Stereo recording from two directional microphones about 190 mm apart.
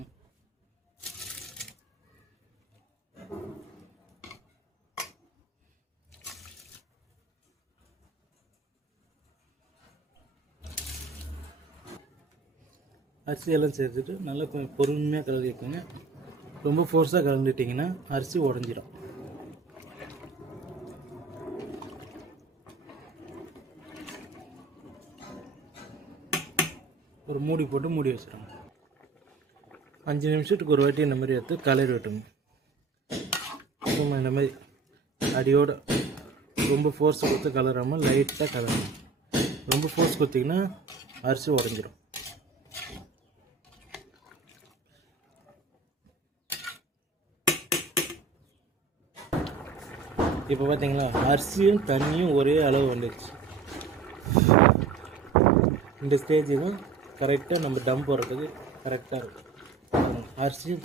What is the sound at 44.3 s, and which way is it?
Water, 5° left (ahead or behind).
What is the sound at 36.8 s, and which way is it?
Speech, 55° right (ahead or behind).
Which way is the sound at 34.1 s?
55° right (ahead or behind).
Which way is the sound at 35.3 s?
60° right (ahead or behind).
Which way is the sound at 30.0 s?
55° right (ahead or behind).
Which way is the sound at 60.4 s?
35° right (ahead or behind).